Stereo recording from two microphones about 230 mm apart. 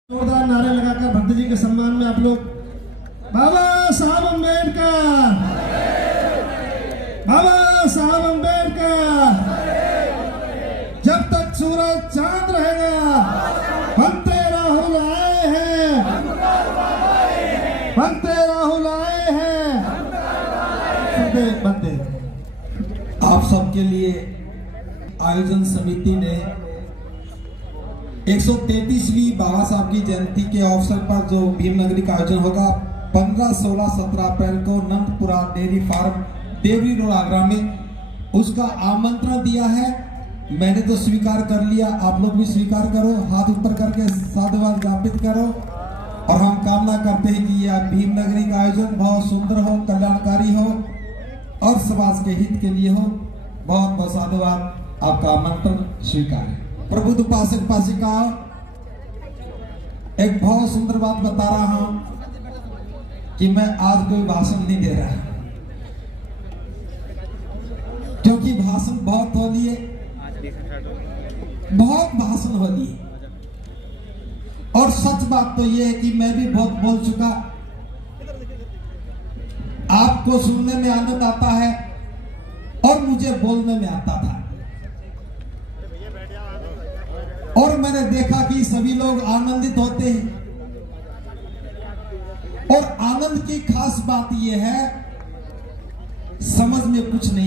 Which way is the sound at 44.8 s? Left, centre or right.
Right.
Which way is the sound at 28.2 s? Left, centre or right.
Right.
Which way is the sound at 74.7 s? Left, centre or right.
Right.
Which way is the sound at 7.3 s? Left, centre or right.
Right.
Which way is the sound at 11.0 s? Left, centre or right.
Right.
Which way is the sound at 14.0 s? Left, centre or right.
Right.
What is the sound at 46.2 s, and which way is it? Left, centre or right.
A man's voice, right.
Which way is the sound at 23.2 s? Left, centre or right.
Right.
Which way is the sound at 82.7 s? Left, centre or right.
Right.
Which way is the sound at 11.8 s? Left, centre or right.
Right.